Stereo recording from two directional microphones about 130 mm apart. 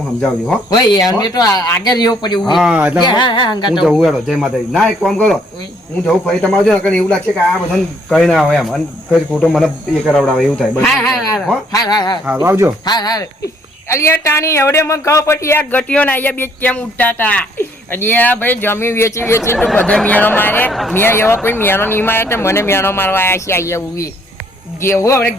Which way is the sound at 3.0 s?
35° left (ahead or behind).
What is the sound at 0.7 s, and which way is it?
Speech, 30° left (ahead or behind).